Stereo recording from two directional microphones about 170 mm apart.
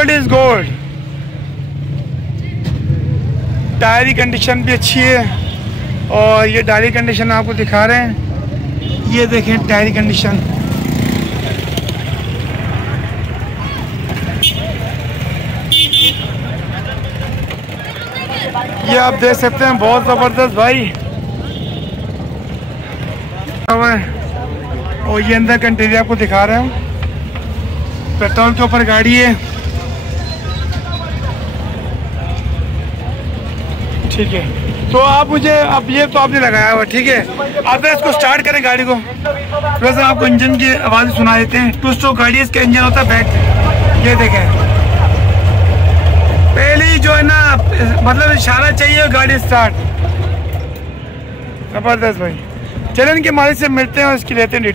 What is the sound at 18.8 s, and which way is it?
Speech, 20° left (ahead or behind).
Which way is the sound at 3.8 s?
5° left (ahead or behind).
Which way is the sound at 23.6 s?
5° right (ahead or behind).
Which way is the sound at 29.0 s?
5° left (ahead or behind).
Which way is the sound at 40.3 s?
10° left (ahead or behind).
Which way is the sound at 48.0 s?
15° left (ahead or behind).